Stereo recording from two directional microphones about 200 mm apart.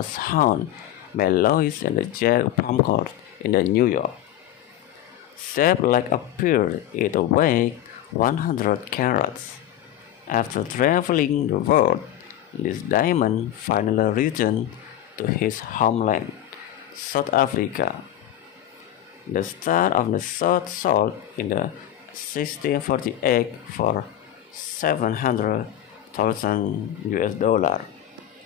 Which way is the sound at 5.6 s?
45° left (ahead or behind).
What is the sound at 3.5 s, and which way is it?
Speech, 45° left (ahead or behind).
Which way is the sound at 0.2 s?
45° left (ahead or behind).